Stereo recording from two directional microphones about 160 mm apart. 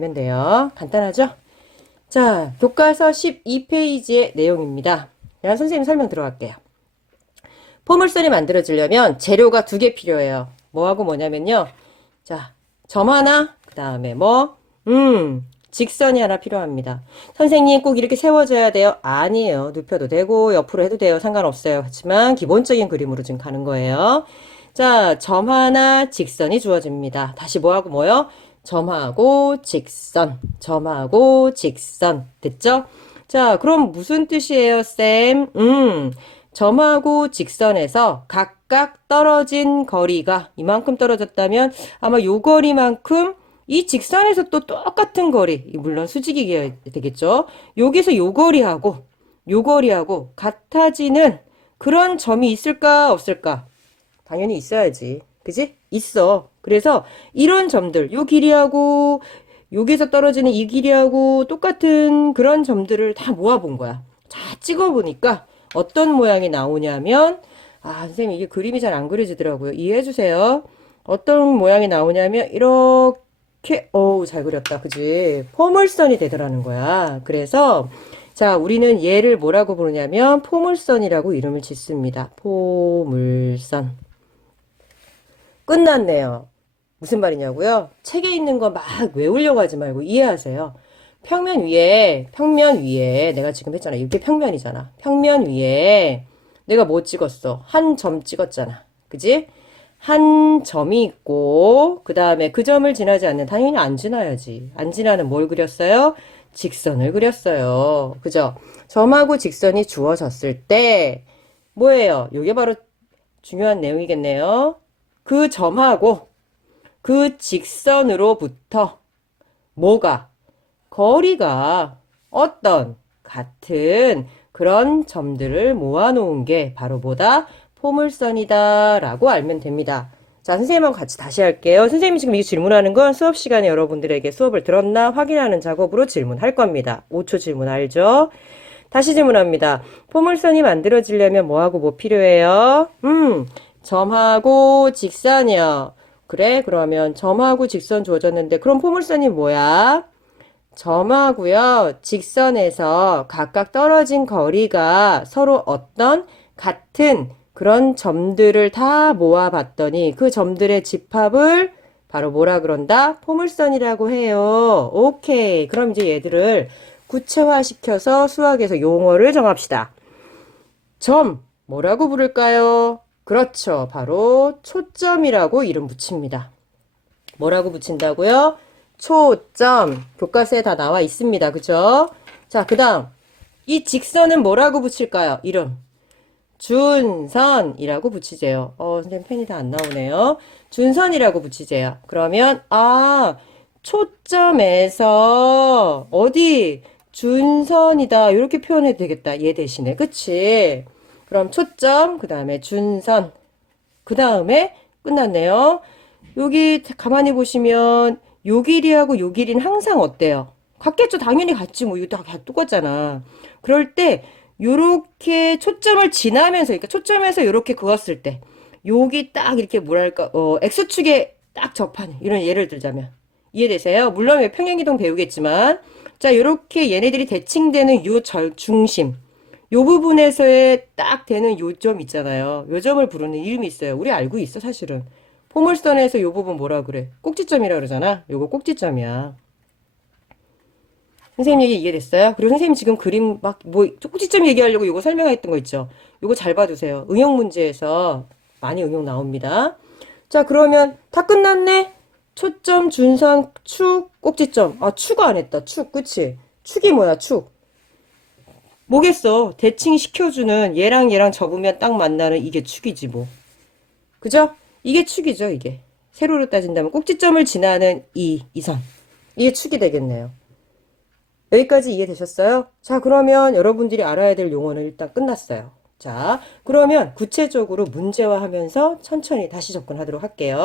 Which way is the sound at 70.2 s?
35° left (ahead or behind).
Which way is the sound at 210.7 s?
40° left (ahead or behind).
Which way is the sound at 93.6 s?
30° left (ahead or behind).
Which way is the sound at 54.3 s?
20° left (ahead or behind).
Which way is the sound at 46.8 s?
35° left (ahead or behind).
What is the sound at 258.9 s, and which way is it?
Speech, 40° left (ahead or behind).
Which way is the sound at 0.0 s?
25° left (ahead or behind).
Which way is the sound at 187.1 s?
35° left (ahead or behind).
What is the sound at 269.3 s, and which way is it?
A woman's voice, 25° left (ahead or behind).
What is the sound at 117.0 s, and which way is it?
Speech, 35° left (ahead or behind).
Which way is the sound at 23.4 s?
25° left (ahead or behind).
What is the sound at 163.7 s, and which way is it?
Speech, 25° left (ahead or behind).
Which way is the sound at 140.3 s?
10° left (ahead or behind).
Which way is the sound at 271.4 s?
20° left (ahead or behind).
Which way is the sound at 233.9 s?
40° left (ahead or behind).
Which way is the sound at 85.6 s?
20° left (ahead or behind).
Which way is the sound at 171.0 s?
30° left (ahead or behind).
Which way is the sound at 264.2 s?
30° left (ahead or behind).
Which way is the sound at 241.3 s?
40° left (ahead or behind).